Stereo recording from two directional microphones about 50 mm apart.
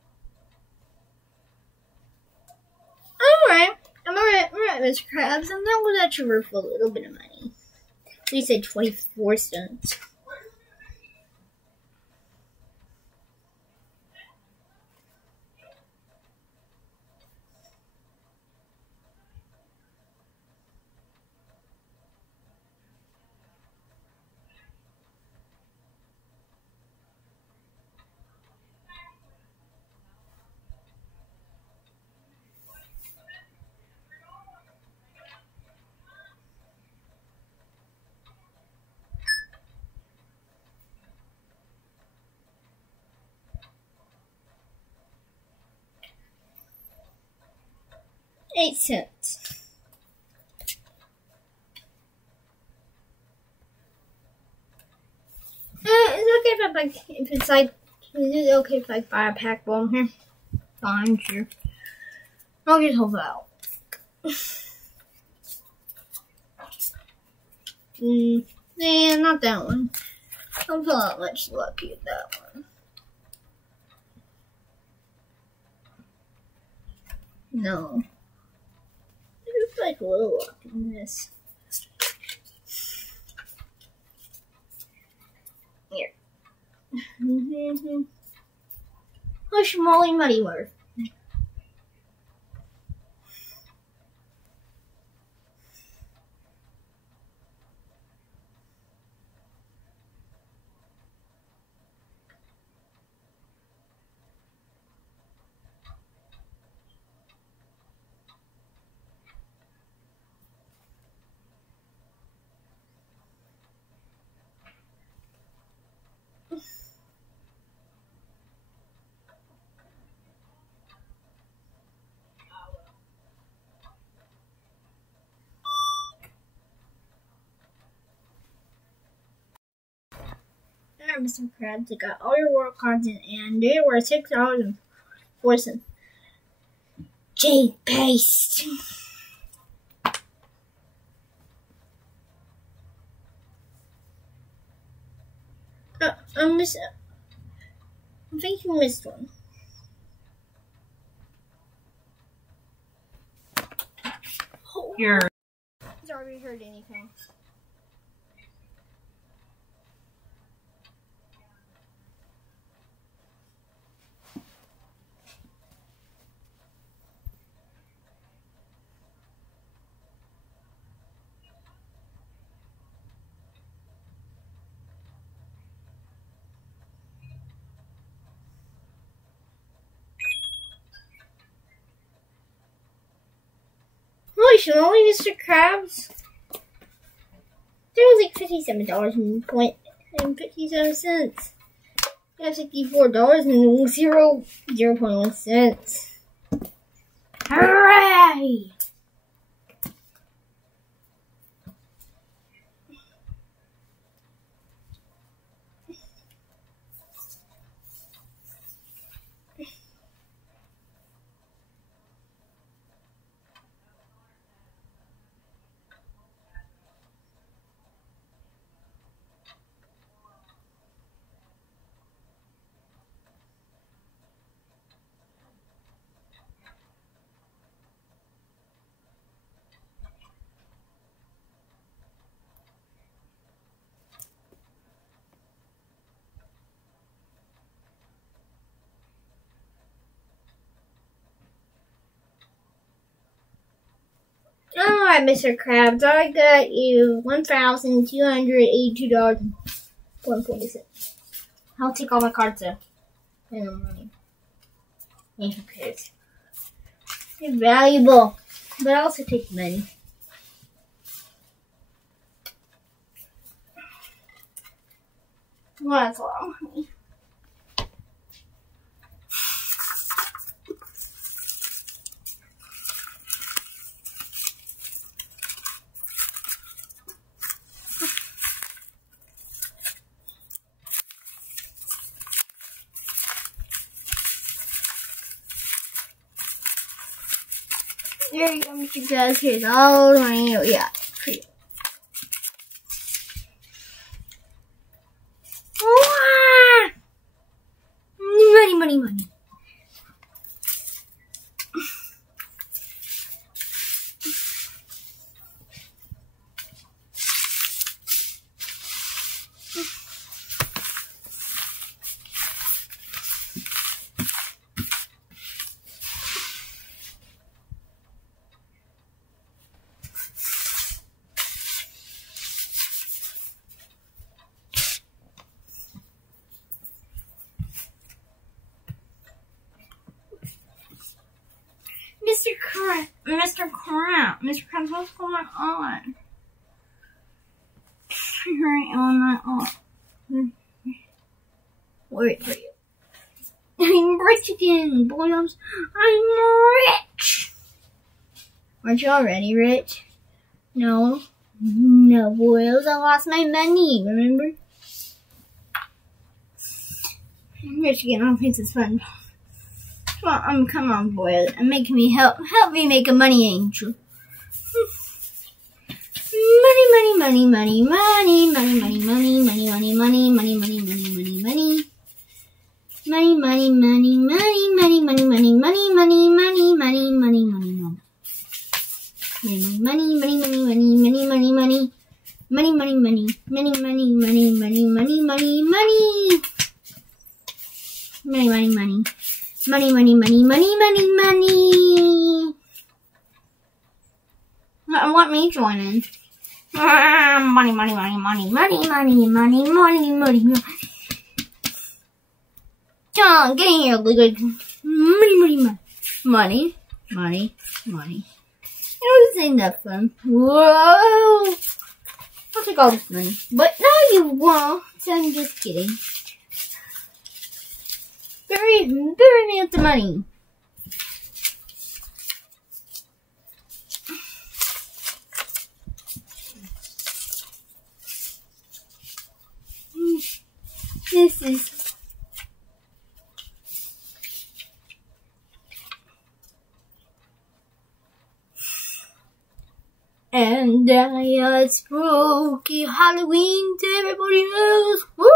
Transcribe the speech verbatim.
Alright, I'm alright, alright, Mister Krabs. I'm not gonna let you work for a little bit of money. You said twenty-four cents. Eight cents. Uh, it's okay if I buy, if it's like, is it okay if I buy a pack ball here? Fine, sure. I'll just hold out. mm, yeah, not that one. I don't feel that much lucky with that one. No. I feel like a little luck in this. Here. Mm-hmm. Push Molly Muddy Water. Alright, Mister Krabs, you got all your work cards in, and they were six dollars and four cents. Jade paste. Uh, I miss. I think you missed one. Oh, you're. Sorry, we heard anything. Only Mister Krabs. There was like fifty-seven dollars and fifty-seven cents. You have sixty-four dollars and zero zero point one cents. Hooray! Alright, Mister Krabs, I got you one thousand two hundred eighty-two dollars and forty cents. I'll take all my cards though. And the money. And who cares? They're valuable. But I also take money. Well, that's a lot of money. There you go, Mister Krabs. Here's all the money we got for you. Wow! Money, money, money. Mister Krabs, Mister Krabs, Mister Krabs, what's going on? Right on that on. Worried for you. I'm rich again, boys. I'm rich. Aren't you already rich? No. No, boys. I lost my money, remember? I'm rich again. I don't think it's fun. Well, um, come on, boy, and make me help, help me make a money angel. Money, money, money, money, money, money, money, money, money, money, money, money, money, money, money, money, money, money, money, money, money, money, money, money, money, money, money, money, money, money, money, money, money, money, money, money, money, money, money, money, money, money, money, money, money, money, money, money. Money, money, money. Money, money, money, money, money, money. I want me to join in. Money, money, money, money, money, money, money, money, money, money. Come on, get in here, good. Money, money, money, money, money, money. You know, this ain't that fun. Whoa! I'll take all this money, but no, you won't. I'm just kidding. Bury, bury me with the money. This is and I had spooky Halloween to everybody else. Woo!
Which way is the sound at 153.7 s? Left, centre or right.
Right.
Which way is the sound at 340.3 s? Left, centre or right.
Right.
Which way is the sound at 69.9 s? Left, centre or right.
Right.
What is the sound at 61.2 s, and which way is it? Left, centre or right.
Speech, right.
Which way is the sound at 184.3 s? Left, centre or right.
Centre.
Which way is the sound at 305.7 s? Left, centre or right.
Left.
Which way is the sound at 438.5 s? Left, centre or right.
Right.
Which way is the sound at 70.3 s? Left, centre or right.
Right.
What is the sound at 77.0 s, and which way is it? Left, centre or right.
Tick-tock, centre.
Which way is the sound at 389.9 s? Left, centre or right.
Right.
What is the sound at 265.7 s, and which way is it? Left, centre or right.
A woman's voice, centre.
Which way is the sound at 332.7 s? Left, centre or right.
Right.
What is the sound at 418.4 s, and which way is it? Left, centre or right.
A child's voice, right.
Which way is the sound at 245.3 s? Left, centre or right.
Centre.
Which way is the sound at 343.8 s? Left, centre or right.
Right.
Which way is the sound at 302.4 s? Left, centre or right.
Right.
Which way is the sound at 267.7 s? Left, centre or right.
Left.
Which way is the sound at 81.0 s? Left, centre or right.
Centre.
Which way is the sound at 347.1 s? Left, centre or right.
Right.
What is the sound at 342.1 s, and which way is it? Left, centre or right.
A woman's voice, right.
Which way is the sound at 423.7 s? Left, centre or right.
Centre.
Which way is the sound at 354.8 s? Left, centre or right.
Centre.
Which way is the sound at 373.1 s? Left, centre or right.
Right.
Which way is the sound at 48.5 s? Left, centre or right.
Centre.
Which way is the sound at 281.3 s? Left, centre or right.
Left.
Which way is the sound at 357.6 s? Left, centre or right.
Right.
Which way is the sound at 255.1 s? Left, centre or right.
Centre.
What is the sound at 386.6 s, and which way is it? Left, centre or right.
Dog, centre.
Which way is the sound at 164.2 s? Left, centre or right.
Centre.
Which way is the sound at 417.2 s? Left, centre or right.
Right.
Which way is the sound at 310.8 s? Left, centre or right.
Right.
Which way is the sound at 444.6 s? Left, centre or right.
Right.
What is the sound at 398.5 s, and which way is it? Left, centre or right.
A child's voice, right.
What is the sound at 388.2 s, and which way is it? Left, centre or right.
A child's voice, right.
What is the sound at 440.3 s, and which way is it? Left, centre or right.
Female singing, right.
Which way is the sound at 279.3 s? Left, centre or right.
Left.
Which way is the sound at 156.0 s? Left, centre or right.
Centre.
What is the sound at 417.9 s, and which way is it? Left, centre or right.
Music, right.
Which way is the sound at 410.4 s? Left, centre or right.
Right.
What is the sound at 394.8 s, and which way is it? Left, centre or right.
A child's voice, right.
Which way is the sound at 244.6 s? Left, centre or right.
Centre.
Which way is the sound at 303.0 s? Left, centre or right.
Centre.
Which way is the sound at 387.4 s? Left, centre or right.
Centre.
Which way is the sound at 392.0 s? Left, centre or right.
Right.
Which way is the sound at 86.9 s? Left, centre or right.
Centre.